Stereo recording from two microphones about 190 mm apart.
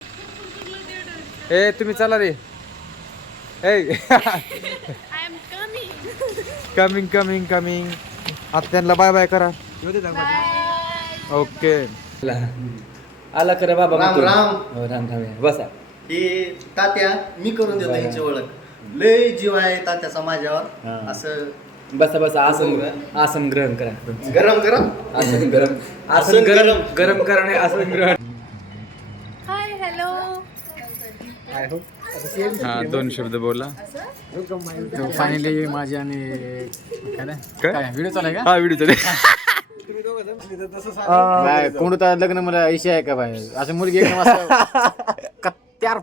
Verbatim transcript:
ए तुम्ही चला रे. ए coming coming coming. आता त्यांना बाय बाय करा. ओके आला करा बाबा. राम राम. हो राम राम. बसा. हे तात्या मी करून देतो यांची ओळख. लय जीव आहे तात्याचा माझ्यावर. असं बसा बसा. आसन आसन ग्रहण करा. गरम गरम आसन गरम आसन गरम गरम करणे आसन ग्रहण. Hi hello. हा दोन शब्द बोला. फायनली माझी आणि काय व्हिडिओ चालू आहे का? हा व्हिडिओ चालू आहे. कोणतं लग्न मला इशे आहे का बाहेर असं मुलगी एकदम असं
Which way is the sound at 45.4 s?
15° left (ahead or behind).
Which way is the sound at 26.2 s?
30° right (ahead or behind).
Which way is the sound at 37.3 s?
Centre (ahead or behind).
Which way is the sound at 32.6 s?
5° left (ahead or behind).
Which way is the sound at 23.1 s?
30° right (ahead or behind).